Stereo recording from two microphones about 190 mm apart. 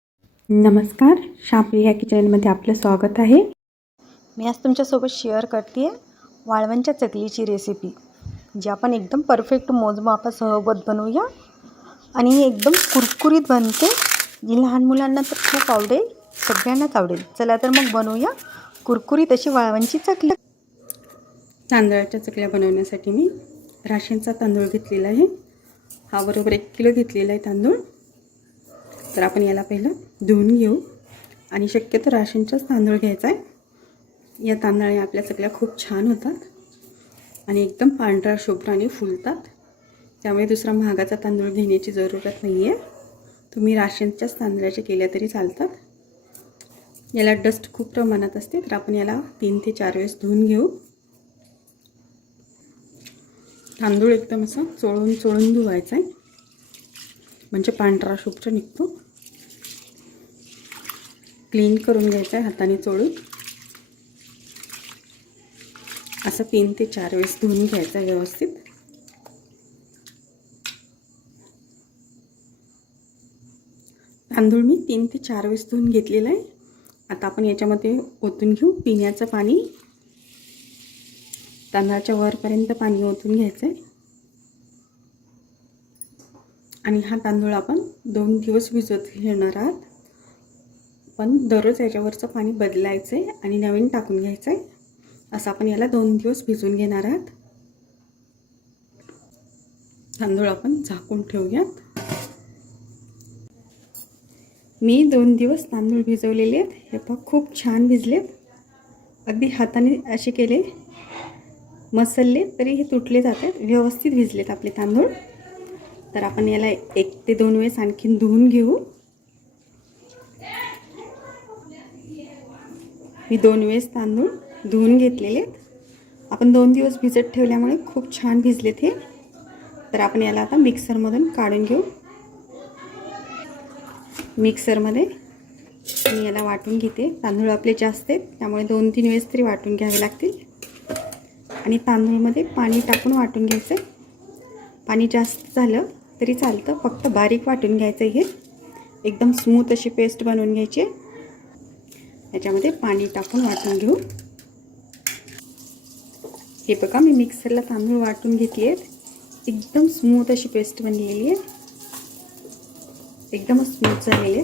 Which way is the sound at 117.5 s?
45° left (ahead or behind).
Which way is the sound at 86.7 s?
55° left (ahead or behind).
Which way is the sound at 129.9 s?
45° left (ahead or behind).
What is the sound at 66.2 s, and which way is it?
Speech, 60° left (ahead or behind).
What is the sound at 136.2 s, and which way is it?
Speech, 45° left (ahead or behind).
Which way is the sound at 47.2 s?
60° left (ahead or behind).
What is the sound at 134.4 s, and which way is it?
Speech, 45° left (ahead or behind).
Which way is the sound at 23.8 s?
55° left (ahead or behind).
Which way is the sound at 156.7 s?
45° left (ahead or behind).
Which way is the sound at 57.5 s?
60° left (ahead or behind).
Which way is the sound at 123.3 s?
45° left (ahead or behind).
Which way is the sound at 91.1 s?
55° left (ahead or behind).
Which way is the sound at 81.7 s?
50° left (ahead or behind).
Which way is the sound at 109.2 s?
45° left (ahead or behind).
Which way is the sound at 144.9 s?
45° left (ahead or behind).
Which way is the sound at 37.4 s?
55° left (ahead or behind).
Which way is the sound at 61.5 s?
60° left (ahead or behind).